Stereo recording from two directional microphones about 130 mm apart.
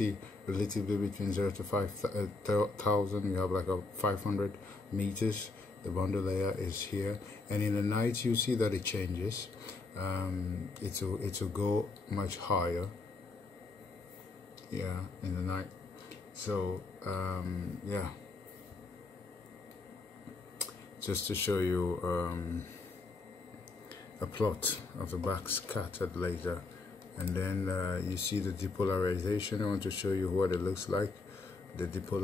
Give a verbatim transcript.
relatively between zero to five thousand. You have like a five hundred meters. The bundle layer is here, and in the night you see that it changes. Um, it will it will go much higher. Yeah, in the night. So um, yeah, just to show you um, a plot of the back scattered laser. And then uh, you see the depolarization. I want to show you what it looks like. The depolarization.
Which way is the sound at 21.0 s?
20° left (ahead or behind).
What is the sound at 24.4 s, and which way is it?
Speech, 15° left (ahead or behind).